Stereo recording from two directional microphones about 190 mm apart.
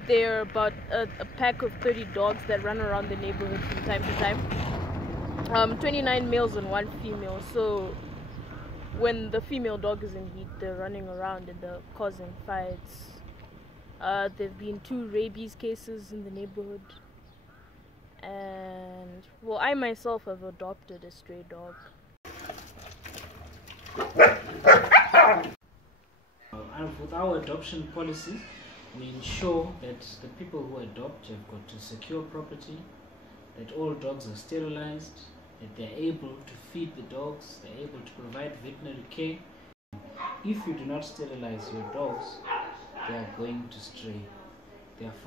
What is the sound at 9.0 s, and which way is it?
Speech, 5° left (ahead or behind).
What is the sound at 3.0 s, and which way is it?
Speech, 55° left (ahead or behind).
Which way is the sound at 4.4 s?
35° left (ahead or behind).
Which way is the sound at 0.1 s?
Centre (ahead or behind).